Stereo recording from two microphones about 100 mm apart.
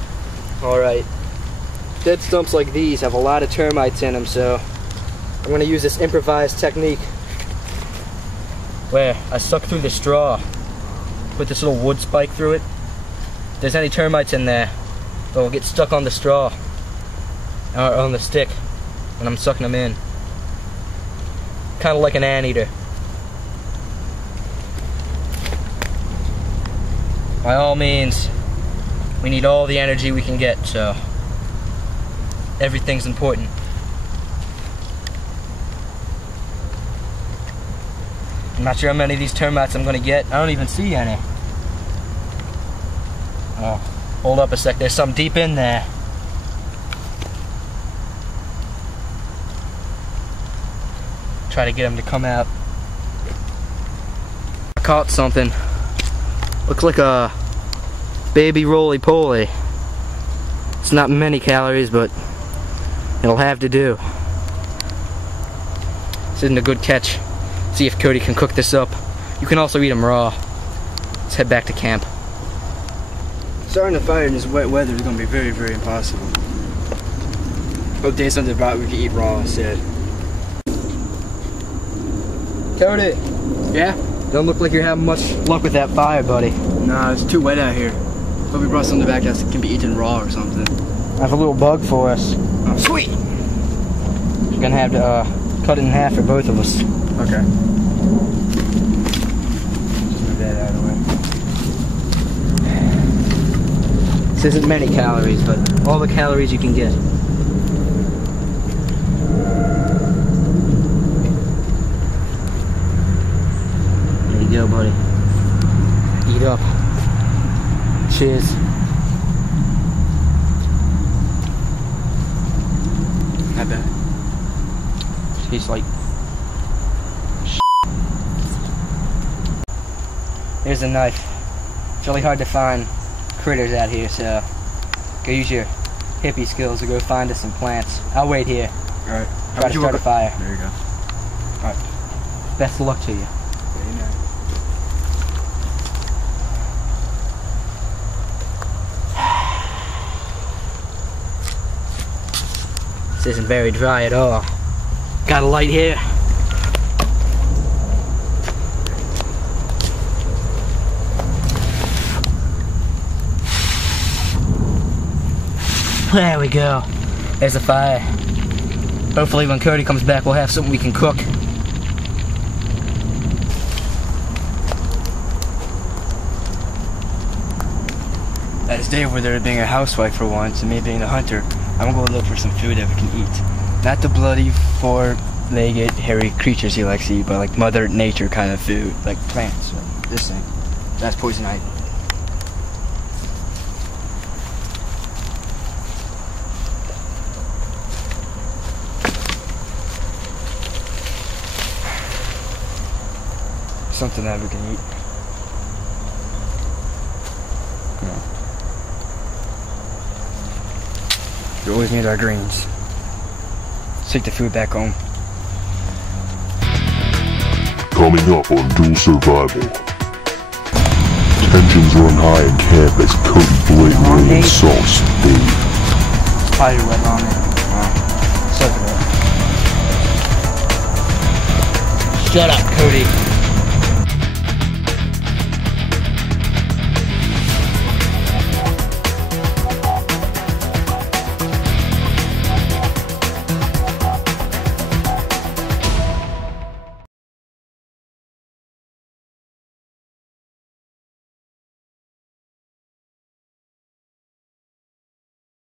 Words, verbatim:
Alright, dead stumps like these have a lot of termites in them, so I'm going to use this improvised technique where I suck through the straw, put this little wood spike through it. If there's any termites in there, they'll get stuck on the straw, or on the stick, when I'm sucking them in. Kind of like an anteater. By all means, we need all the energy we can get, so everything's important. I'm not sure how many of these termites I'm going to get. I don't even see any. Oh, hold up a sec. There's some deep in there. Try to get them to come out. I caught something. Looks like a baby roly-poly. It's not many calories, but it'll have to do. This isn't a good catch. See if Cody can cook this up. You can also eat them raw. Let's head back to camp. Starting a fire in this wet weather is going to be very, very impossible. Hope there's something about we can eat raw instead. Cody! Yeah? Don't look like you're having much luck with that fire, buddy. Nah, it's too wet out here. Hope we brought something back that can be eaten raw or something. I have a little bug for us. Oh, sweet! We're gonna have to uh, cut it in half for both of us. Okay. Just move that out of the way. This isn't many calories, but all the calories you can get. There you go, buddy. Eat up. Cheers. Not bad. Tastes like shit. There's a knife. It's really hard to find critters out here, so go use your hippie skills to go find us some plants. I'll wait here. Alright. Try to start a fire. There you go. Alright. Best of luck to you. Amen. This isn't very dry at all. Got a light here. There we go. There's a fire. Hopefully when Cody comes back we'll have something we can cook. As Dave were there being a housewife for once and me being a hunter, I'm going to go look for some food that we can eat. Not the bloody four-legged hairy creatures he likes to eat, but like Mother Nature kind of food, like plants. Like this thing. That's poison ivy. Something that we can eat. No. We always need our greens. Let's take the food back home. Coming up on Dual Survival. Tensions run high in camp as Cody blatantly insults Dave. Spider web on it. Wow. Suck it up. Shut up, Cody.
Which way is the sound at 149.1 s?
15° right (ahead or behind).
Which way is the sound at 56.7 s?
10° right (ahead or behind).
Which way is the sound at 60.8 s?
15° right (ahead or behind).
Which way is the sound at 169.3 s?
15° left (ahead or behind).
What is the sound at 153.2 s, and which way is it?
Speech, 5° right (ahead or behind).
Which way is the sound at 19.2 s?
5° right (ahead or behind).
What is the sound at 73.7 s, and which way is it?
Speech, centre (ahead or behind).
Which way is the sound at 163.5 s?
10° left (ahead or behind).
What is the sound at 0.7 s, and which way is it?
Speech, 10° right (ahead or behind).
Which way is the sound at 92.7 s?
15° right (ahead or behind).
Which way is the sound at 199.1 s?
5° left (ahead or behind).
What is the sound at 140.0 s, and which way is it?
Speech, 15° right (ahead or behind).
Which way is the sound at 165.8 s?
15° left (ahead or behind).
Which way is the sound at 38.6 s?
5° left (ahead or behind).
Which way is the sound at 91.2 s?
20° left (ahead or behind).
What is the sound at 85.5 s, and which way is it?
Speech, 10° left (ahead or behind).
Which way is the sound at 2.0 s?
15° right (ahead or behind).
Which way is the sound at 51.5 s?
5° right (ahead or behind).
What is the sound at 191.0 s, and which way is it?
Speech, 30° left (ahead or behind).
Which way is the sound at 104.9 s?
15° right (ahead or behind).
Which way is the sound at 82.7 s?
40° left (ahead or behind).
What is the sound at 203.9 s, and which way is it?
Speech, 15° right (ahead or behind).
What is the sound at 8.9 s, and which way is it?
Speech, 15° right (ahead or behind).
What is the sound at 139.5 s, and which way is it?
Speech, centre (ahead or behind).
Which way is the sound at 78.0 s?
Centre (ahead or behind).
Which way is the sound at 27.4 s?
5° right (ahead or behind).